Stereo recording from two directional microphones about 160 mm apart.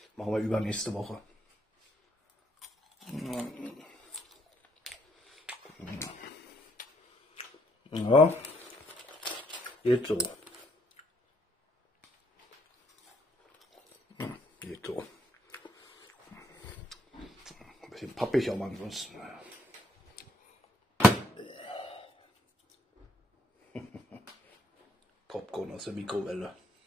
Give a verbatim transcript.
Machen wir übernächste Woche. Ja, geht so. Geht so. Ein bisschen pappig, aber ansonsten. Popcorn aus der Mikrowelle.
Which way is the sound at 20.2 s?
70° left (ahead or behind).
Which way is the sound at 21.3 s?
30° left (ahead or behind).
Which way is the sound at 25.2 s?
Centre (ahead or behind).